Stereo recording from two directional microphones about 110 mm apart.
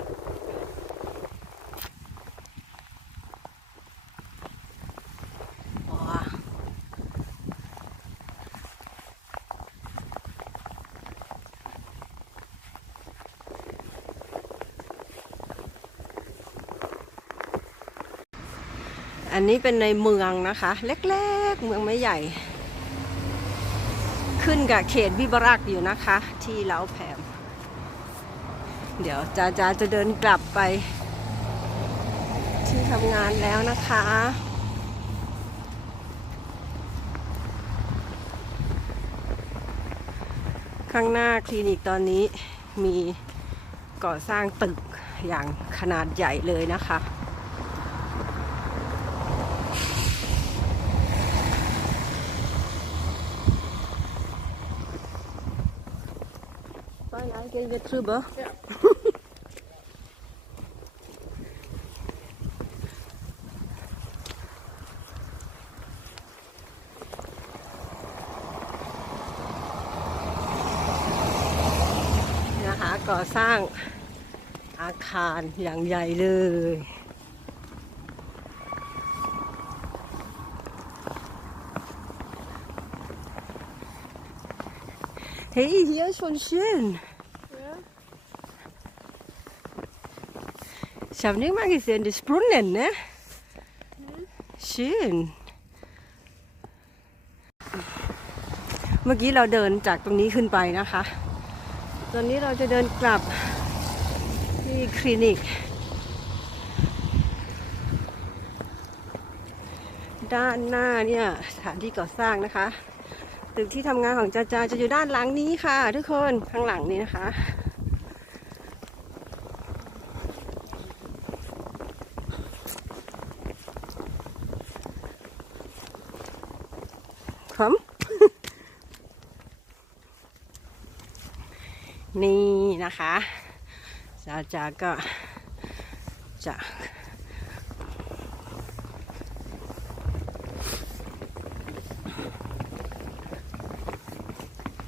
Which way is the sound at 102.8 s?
5° right (ahead or behind).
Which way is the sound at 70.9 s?
35° right (ahead or behind).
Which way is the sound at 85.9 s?
40° right (ahead or behind).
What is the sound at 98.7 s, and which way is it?
Speech, 20° right (ahead or behind).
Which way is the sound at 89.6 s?
10° left (ahead or behind).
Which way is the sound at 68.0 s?
20° left (ahead or behind).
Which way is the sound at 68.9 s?
5° left (ahead or behind).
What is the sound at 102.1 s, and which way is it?
Speech, 10° left (ahead or behind).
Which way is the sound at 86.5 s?
20° right (ahead or behind).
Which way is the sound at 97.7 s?
15° right (ahead or behind).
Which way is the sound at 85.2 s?
15° right (ahead or behind).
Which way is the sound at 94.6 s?
Centre (ahead or behind).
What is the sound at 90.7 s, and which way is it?
Speech, 5° left (ahead or behind).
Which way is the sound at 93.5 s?
60° right (ahead or behind).